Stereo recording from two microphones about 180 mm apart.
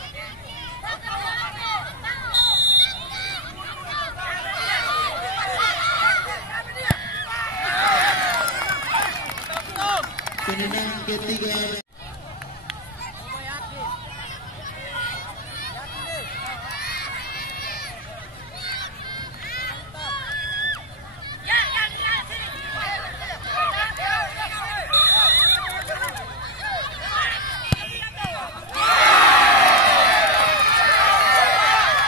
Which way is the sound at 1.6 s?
20° left (ahead or behind).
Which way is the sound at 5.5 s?
15° left (ahead or behind).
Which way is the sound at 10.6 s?
50° left (ahead or behind).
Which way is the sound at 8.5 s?
90° left.